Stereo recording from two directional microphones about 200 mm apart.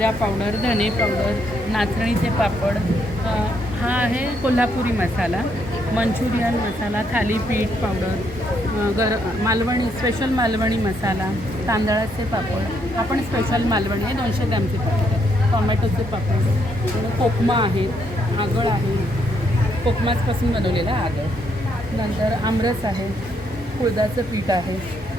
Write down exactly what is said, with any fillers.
powder, धने powder, नाचणीचे पापड, हा आहे कोल्हापुरी मसाला, मंचुरियन मसाला, थालीपीठ पावडर, गर मालवणी स्पेशल मालवणी मसाला, तांदळाचे पापड, आपण स्पेशल मालवणी आहे दोनशे ग्रॅमचे पापड, टोमॅटोचे पापड, आणि कोकमा आहेत, आगळ आहे, कोकमाचपासून बनवलेला आगळ, नंतर आमरस आहे, कुळदाचं पीठ आहे,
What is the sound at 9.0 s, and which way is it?
A woman's voice, 15° right (ahead or behind).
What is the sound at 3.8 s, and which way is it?
A woman's voice, 10° right (ahead or behind).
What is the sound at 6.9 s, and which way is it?
A woman's voice, 10° right (ahead or behind).